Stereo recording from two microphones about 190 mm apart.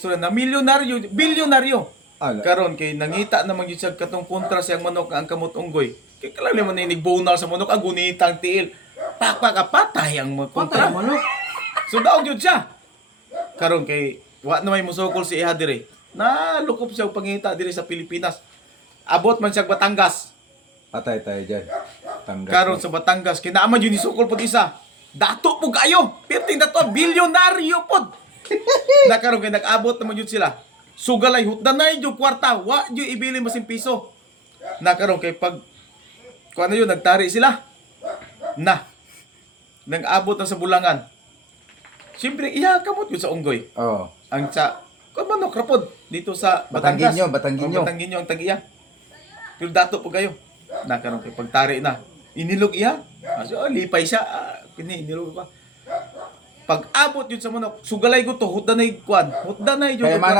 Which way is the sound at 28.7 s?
25° right (ahead or behind).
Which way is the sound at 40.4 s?
5° right (ahead or behind).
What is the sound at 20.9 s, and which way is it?
Speech, 15° right (ahead or behind).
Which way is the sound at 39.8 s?
5° right (ahead or behind).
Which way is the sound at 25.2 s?
5° right (ahead or behind).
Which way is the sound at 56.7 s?
5° right (ahead or behind).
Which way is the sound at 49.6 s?
10° right (ahead or behind).